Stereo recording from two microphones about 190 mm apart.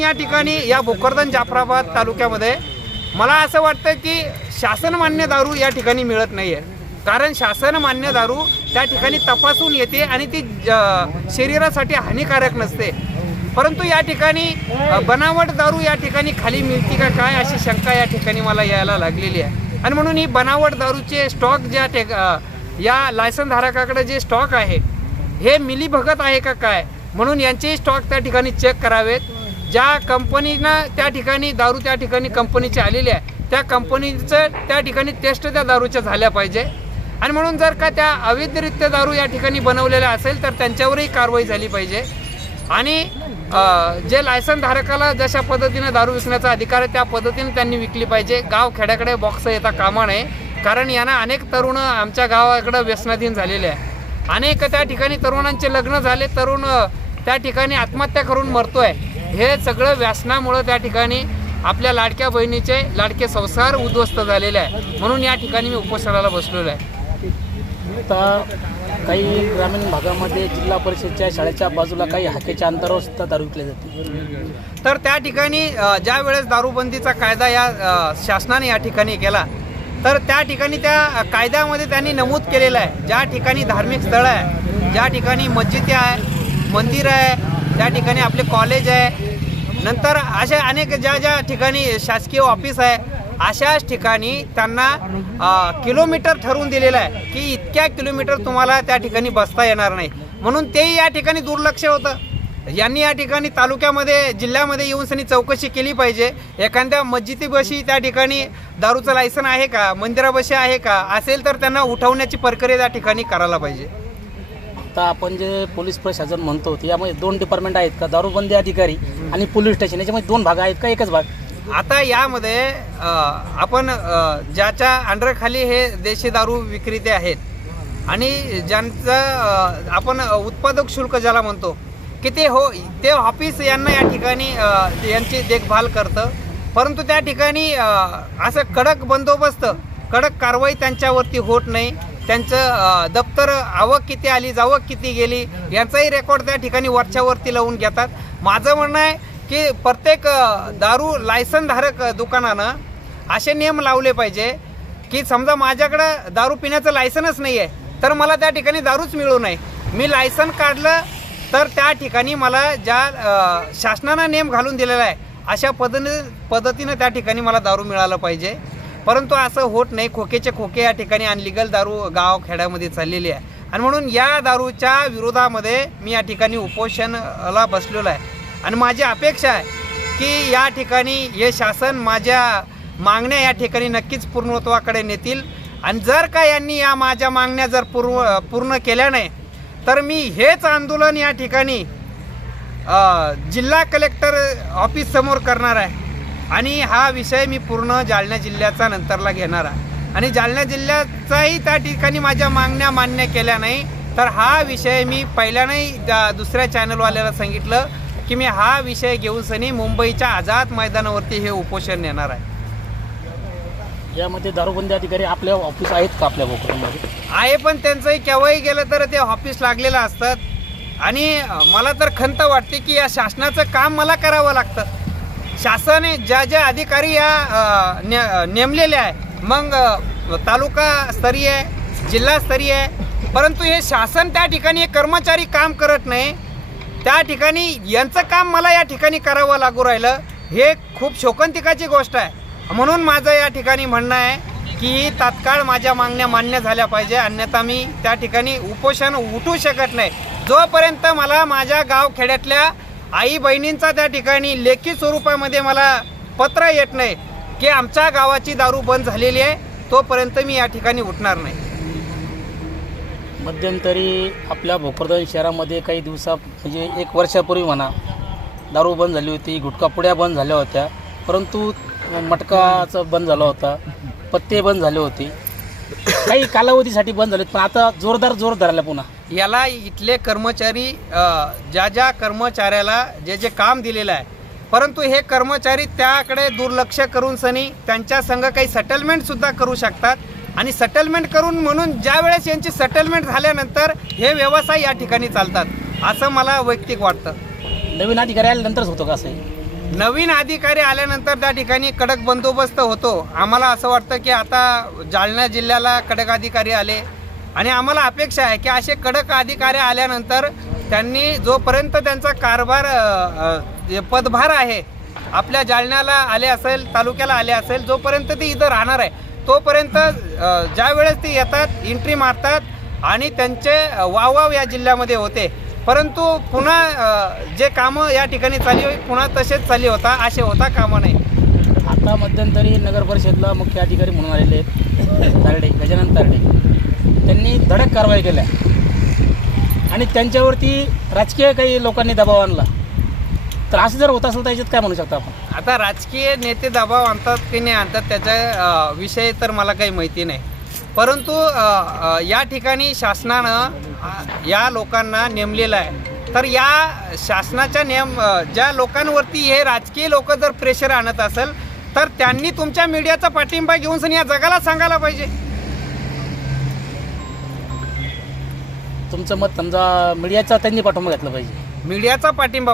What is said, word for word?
या ठिकाणी या भोकरदन जाफराबाद तालुक्यामध्ये मला असं वाटतं की शासन मान्य दारू या ठिकाणी मिळत नाही आहे. कारण शासन मान्य दारू त्या ठिकाणी तपासून येते आणि ती शरीरासाठी हानिकारक नसते. परंतु या ठिकाणी बनावट दारू या ठिकाणी खाली मिळते का काय अशी शंका या ठिकाणी मला यायला लागलेली आहे. आणि म्हणून ही बनावट दारूचे स्टॉक ज्या टे या लायसन धारकाकडे जे स्टॉक आहे हे मिलीभगत आहे का काय म्हणून यांचे स्टॉक त्या ठिकाणी चेक करावेत. ज्या कंपनीनं त्या ठिकाणी दारू त्या ठिकाणी कंपनीची आलेली आहे त्या कंपनीचं त्या ठिकाणी टेस्ट त्या दारूच्या झाल्या पाहिजे. आणि म्हणून जर का त्या अवैधरित्या दारू या ठिकाणी बनवलेल्या असेल तर त्यांच्यावरही कारवाई झाली पाहिजे. आणि जे लायसन धारकाला जशा पद्धतीने दारू विकण्याचा अधिकार आहे त्या पद्धतीने त्यांनी विकली पाहिजे. गाव खेड्याकडे बॉक्स येता कामा नये. कारण यांना अनेक तरुण आमच्या गावाकडे व्यसनाधीन झालेले आहे. अनेक त्या ठिकाणी तरुणांचे लग्न झाले, तरुण त्या ठिकाणी आत्महत्या करून मरतोय. हे सगळं व्यसनामुळं त्या ठिकाणी आपल्या लाडक्या बहिणीचे लाडके संसार उद्ध्वस्त झालेले आहे. म्हणून या ठिकाणी मी उपोषणाला बसलेलो आहे. आता काही ग्रामीण भागामध्ये जिल्हा परिषदच्या शाळेच्या बाजूला काही हाकेच्या अंतरावर सुद्धा दारू विकली जाते. तर त्या ठिकाणी ज्या वेळेस दारूबंदीचा कायदा या शासनाने या ठिकाणी केला तर त्या ठिकाणी त्या कायद्यामध्ये त्यांनी नमूद केलेलं आहे ज्या ठिकाणी धार्मिक स्थळं आहे, ज्या ठिकाणी मस्जिद आहे, मंदिर आहे, त्या ठिकाणी आपले कॉलेज आहे, नंतर अशा अनेक ज्या ज्या ठिकाणी शासकीय ऑफिस आहे अशाच ठिकाणी त्यांना किलोमीटर ठरवून दिलेलं आहे की इतक्या किलोमीटर तुम्हाला त्या ठिकाणी बसता येणार नाही. म्हणून तेही या ठिकाणी दुर्लक्ष होतं. यांनी या ठिकाणी तालुक्यामध्ये जिल्ह्यामध्ये येऊन सनी चौकशी केली पाहिजे. एखाद्या मस्जिदीपाशी त्या ठिकाणी दारूचं लायसन आहे का, मंदिरापाशी आहे का, असेल तर त्यांना उठवण्याची प्रक्रिया त्या ठिकाणी करायला पाहिजे. आता आपण जे पोलीस प्रशासन म्हणतो यामध्ये दोन डिपार्टमेंट आहेत का, दारूबंदी अधिकारी आणि पोलीस स्टेशन, याच्यामध्ये दोन भाग आहेत का एकच भाग? आता यामध्ये आपण ज्याच्या अंडरखाली हे देशी दारू विक्रेते आहेत आणि ज्यांचं आपण उत्पादक शुल्क ज्याला म्हणतो की ते हो ते ऑफिस यांना या ठिकाणी यांची देखभाल करतं. परंतु त्या ठिकाणी असं कडक बंदोबस्त कडक कारवाई त्यांच्यावरती होत नाही. त्यांचं दप्तर आवक किती आली, जावक किती गेली यांचाही रेकॉर्ड त्या ठिकाणी वरच्यावरती लावून घेतात. माझं म्हणणं आहे की प्रत्येक दारू लायसनधारक दुकानानं असे नियम लावले पाहिजे की समजा माझ्याकडं दारू पिण्याचं लायसनच नाही आहे तर मला त्या ठिकाणी दारूच मिळू नये. मी लायसन काढलं तर त्या ठिकाणी मला ज्या शासनानं नियम घालून दिलेला आहे अशा पद्धतीने पद्धतीनं त्या ठिकाणी मला दारू मिळालं पाहिजे. परंतु असं होत नाही. खोकेचे खोके या ठिकाणी अनलिगल दारू गाव खेड्यामध्ये चाललेली आहे. आणि म्हणून या दारूच्या विरोधामध्ये मी या ठिकाणी उपोषणाला बसलेलो आहे. आणि माझी अपेक्षा आहे की या ठिकाणी हे शासन माझ्या मागण्या या ठिकाणी नक्कीच पूर्णत्वाकडे नेतील. आणि जर का यांनी या माझ्या मागण्या जर पूर्ण पूर्ण केल्या नाही तर मी हेच आंदोलन या ठिकाणी जिल्हा कलेक्टर ऑफिस समोर करणार आहे आणि हा विषय मी पूर्ण जालना जिल्ह्याचा नंतरला घेणार आहे आणि जालना जिल्ह्याचाही त्या ठिकाणी माझ्या मागण्या मान्य केल्या नाही तर हा विषय मी पहिल्यानंही दुसऱ्या चॅनलवाल्याला सांगितलं की मी हा विषय घेऊन सनी मुंबईच्या आझाद मैदानावरती हे उपोषण नेणार आहे. यामध्ये दारूबंदी अधिकारी आपल्या ऑफिस आहेत का आपल्या भोकरमध्ये? आहे, पण त्यांचंही केव्हाही गेलं तर ते ऑफिस लागलेलं असतात आणि मला तर खंत वाटते की या शासनाचं काम मला करावं लागतं. शासनाने ज्या ज्या अधिकारी या ने नेमलेले आहे मग तालुकास्तरीय जिल्हास्तरीय आहे परंतु हे शासन त्या ठिकाणी कर्मचारी काम करत नाही. त्या ठिकाणी यांचं काम मला या ठिकाणी करावं लागू राहिलं हे खूप शोकांतिकाची गोष्ट आहे. म्हणून माझं या ठिकाणी म्हणणं आहे की तात्काळ माझ्या मागण्या मान्य झाल्या पाहिजे अन्यथा मी त्या ठिकाणी उपोषण उठू शकत नाही. जोपर्यंत मला माझ्या गावखेड्यातल्या आई बहिणींचा त्या ठिकाणी लेखी स्वरूपामध्ये मला पत्र येत नाही की आमच्या गावाची दारू बंद झालेली आहे तोपर्यंत मी या ठिकाणी उठणार नाही. मध्यंतरी आपल्या भोकरदन शहरामध्ये काही दिवसा म्हणजे एक वर्षापूर्वी म्हणा दारू बंद झाली होती, गुटखा पुड्या बंद झाल्या होत्या परंतु मटकाचं बंद झाला होता, पत्ते बंद झाले होते, काही कालावधीसाठी बंद झाले पण आता जोरदार जोर धरला पुन्हा. याला इथले कर्मचारी ज्या ज्या कर्मचाऱ्याला जे जे काम दिलेलं आहे परंतु हे कर्मचारी त्याकडे दुर्लक्ष करून सनी त्यांच्या संघ काही सेटलमेंटसुद्धा करू शकतात आणि सेटलमेंट करून म्हणून ज्या वेळेस यांची सेटलमेंट झाल्यानंतर हे व्यवसाय या ठिकाणी चालतात असं मला वैयक्तिक वाटतं. नवीन अधिकारी आल्यानंतरच होतं का असं? नवीन अधिकारी आल्यानंतर त्या ठिकाणी कडक बंदोबस्त होतो. आम्हाला असं वाटतं की आता जालना जिल्ह्याला कडक अधिकारी आले आणि आम्हाला अपेक्षा आहे की असे कडक अधिकारी आल्यानंतर त्यांनी जोपर्यंत त्यांचा कारभार पदभार आहे आपल्या जालन्याला आले असेल तालुक्याला आले असेल जोपर्यंत ते इथं राहणार आहे तोपर्यंत ज्या वेळेस ते येतात एंट्री मारतात आणि त्यांचे वाववाव या जिल्ह्यामध्ये होते परंतु पुन्हा जे कामं या ठिकाणी चालली पुन्हा तसेच चालली होता असे होता कामं नाही. आता मध्यंतरी नगर परिषदला मुख्य अधिकारी म्हणून आलेले आहेत तारडे गजानन तारडे त्यांनी धडक कारवाई केल्या आणि त्यांच्यावरती राजकीय काही लोकांनी दबाव आणला तर असं जर होत असेल तर याच्यात काय म्हणू शकता आपण? आता राजकीय नेते दबाव आणतात की नाही आणतात त्याच्या विषय तर मला काही माहिती नाही परंतु या ठिकाणी शासनानं या लोकांना नेमलेलं आहे तर या शासनाच्या नेम ज्या लोकांवरती हे राजकीय लोक जर प्रेशर आणत असेल तर त्यांनी तुमच्या मीडियाचा पाठिंबा घेऊन सनी या जगाला सांगायला पाहिजे. तुमचं मत समजा मीडियाचा त्यांनी पाठिंबा घेतला पाहिजे. मीडियाचा पाठिंबा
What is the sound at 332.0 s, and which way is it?
Speech, 15° left (ahead or behind).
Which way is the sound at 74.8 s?
5° right (ahead or behind).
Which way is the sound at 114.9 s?
20° left (ahead or behind).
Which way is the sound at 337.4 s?
15° left (ahead or behind).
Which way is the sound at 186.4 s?
5° right (ahead or behind).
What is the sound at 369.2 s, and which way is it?
Speech, 15° left (ahead or behind).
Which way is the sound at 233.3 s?
5° right (ahead or behind).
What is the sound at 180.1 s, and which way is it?
Speech, 5° right (ahead or behind).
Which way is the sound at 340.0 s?
15° left (ahead or behind).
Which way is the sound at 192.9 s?
5° right (ahead or behind).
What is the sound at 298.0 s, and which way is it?
Speech, 15° left (ahead or behind).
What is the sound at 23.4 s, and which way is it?
Speech, 5° right (ahead or behind).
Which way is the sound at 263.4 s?
15° left (ahead or behind).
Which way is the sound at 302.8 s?
10° right (ahead or behind).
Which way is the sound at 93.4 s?
5° right (ahead or behind).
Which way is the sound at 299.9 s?
10° right (ahead or behind).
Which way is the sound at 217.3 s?
10° right (ahead or behind).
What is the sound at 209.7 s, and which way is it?
Speech, 5° right (ahead or behind).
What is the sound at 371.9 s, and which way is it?
Speech, 5° right (ahead or behind).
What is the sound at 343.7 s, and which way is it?
Speech, 15° left (ahead or behind).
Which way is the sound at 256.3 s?
5° right (ahead or behind).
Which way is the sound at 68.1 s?
20° left (ahead or behind).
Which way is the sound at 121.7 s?
5° right (ahead or behind).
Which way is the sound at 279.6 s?
5° right (ahead or behind).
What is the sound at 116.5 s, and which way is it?
Speech, 15° left (ahead or behind).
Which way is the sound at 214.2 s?
15° left (ahead or behind).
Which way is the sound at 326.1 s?
10° right (ahead or behind).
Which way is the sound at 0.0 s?
5° right (ahead or behind).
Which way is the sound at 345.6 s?
5° right (ahead or behind).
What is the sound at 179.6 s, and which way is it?
Vehicle, 50° left (ahead or behind).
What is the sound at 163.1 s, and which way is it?
Speech, 5° right (ahead or behind).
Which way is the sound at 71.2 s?
20° left (ahead or behind).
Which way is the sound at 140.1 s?
Centre (ahead or behind).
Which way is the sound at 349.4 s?
5° right (ahead or behind).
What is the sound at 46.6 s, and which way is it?
Speech, centre (ahead or behind).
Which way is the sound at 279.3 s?
5° right (ahead or behind).